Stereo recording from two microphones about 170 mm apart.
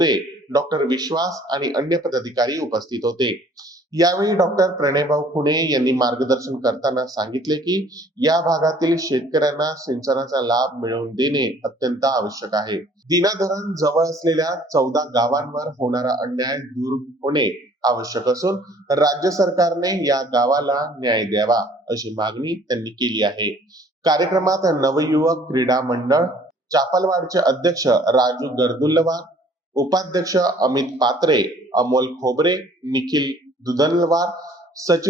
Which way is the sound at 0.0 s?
25° right (ahead or behind).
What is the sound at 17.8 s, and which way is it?
Speech, 20° right (ahead or behind).